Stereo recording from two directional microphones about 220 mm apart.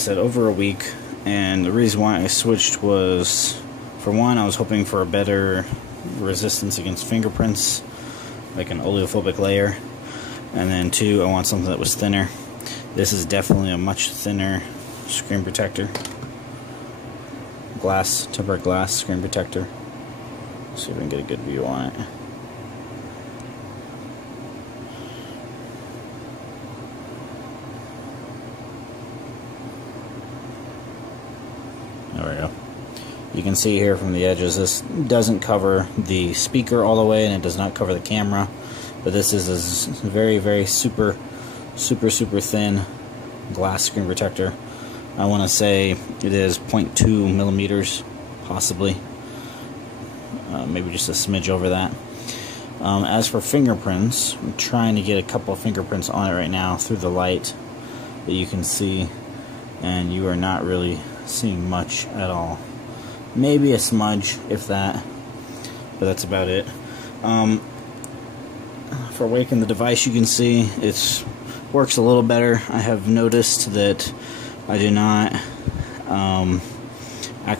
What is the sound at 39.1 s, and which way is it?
Speech, 20° left (ahead or behind).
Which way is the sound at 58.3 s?
20° left (ahead or behind).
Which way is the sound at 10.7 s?
40° left (ahead or behind).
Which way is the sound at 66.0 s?
40° left (ahead or behind).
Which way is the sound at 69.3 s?
25° left (ahead or behind).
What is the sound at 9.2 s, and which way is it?
Speech, 35° left (ahead or behind).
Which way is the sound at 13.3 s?
40° left (ahead or behind).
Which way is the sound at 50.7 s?
25° left (ahead or behind).